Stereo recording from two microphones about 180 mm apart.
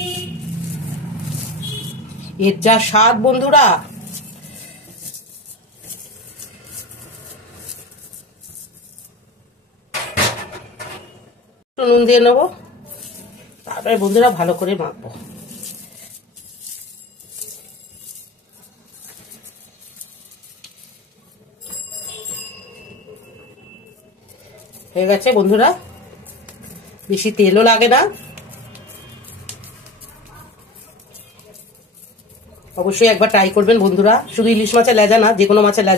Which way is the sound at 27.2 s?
35° left (ahead or behind).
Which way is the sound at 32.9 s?
35° left (ahead or behind).